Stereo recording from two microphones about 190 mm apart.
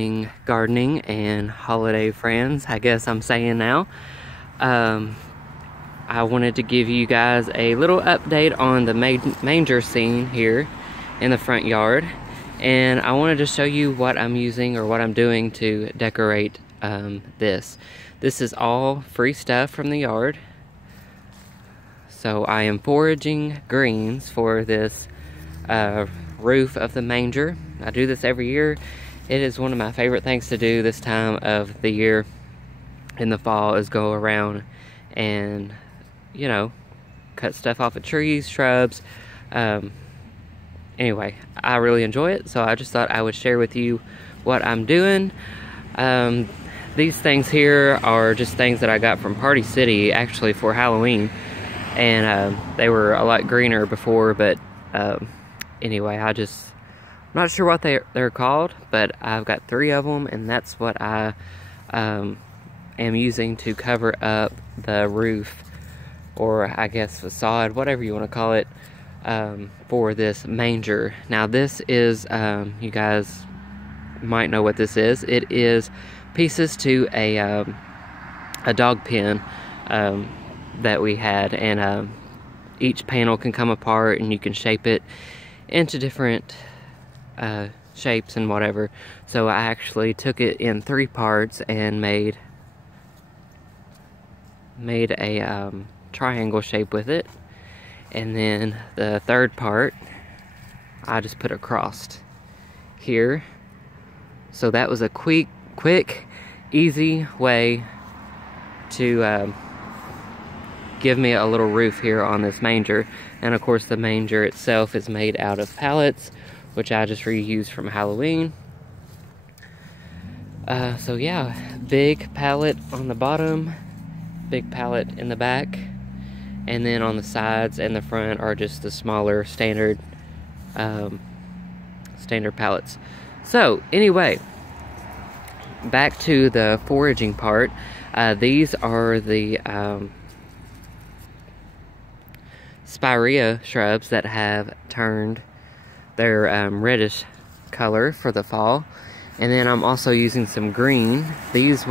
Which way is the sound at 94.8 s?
5° left (ahead or behind).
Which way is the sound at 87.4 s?
5° left (ahead or behind).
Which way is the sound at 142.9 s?
Centre (ahead or behind).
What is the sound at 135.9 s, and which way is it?
Speech, 5° left (ahead or behind).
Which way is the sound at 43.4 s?
5° left (ahead or behind).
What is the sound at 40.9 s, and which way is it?
Speech, 5° left (ahead or behind).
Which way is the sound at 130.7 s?
Centre (ahead or behind).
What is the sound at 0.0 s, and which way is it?
Speech, centre (ahead or behind).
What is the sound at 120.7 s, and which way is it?
Speech, 5° left (ahead or behind).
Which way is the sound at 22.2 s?
5° left (ahead or behind).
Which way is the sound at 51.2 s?
60° left (ahead or behind).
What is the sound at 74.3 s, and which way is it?
Speech, 5° left (ahead or behind).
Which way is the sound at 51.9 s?
5° left (ahead or behind).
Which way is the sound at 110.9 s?
Centre (ahead or behind).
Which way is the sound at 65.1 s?
5° left (ahead or behind).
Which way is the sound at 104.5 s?
5° left (ahead or behind).